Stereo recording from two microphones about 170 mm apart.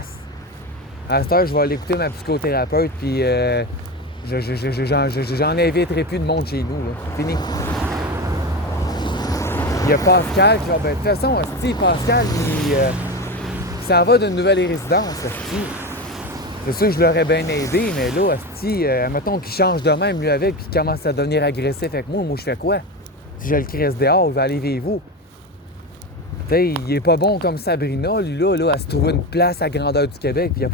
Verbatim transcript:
À cette heure, je vais aller écouter ma psychothérapeute, puis euh, je, je, je, je, j'en, je, j'en inviterai plus de monde chez nous. Là. Fini. Il y a Pascal qui va... Ben, de toute façon, hostie, Pascal, il euh, s'en va d'une nouvelle résidence, hostie. C'est sûr que je l'aurais bien aidé, mais là, hostie, euh, mettons qu'il change de même, lui, avec, puis qu'il commence à devenir agressif avec moi, moi, je fais quoi? Si je le crisse dehors, il va aller vivre vous. Tu sais, il est pas bon comme Sabrina, lui, là, là, à se trouver une place à grandeur du Québec, puis il a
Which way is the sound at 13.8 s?
70° left (ahead or behind).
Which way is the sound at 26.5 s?
65° left (ahead or behind).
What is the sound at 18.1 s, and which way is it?
Speech, 65° left (ahead or behind).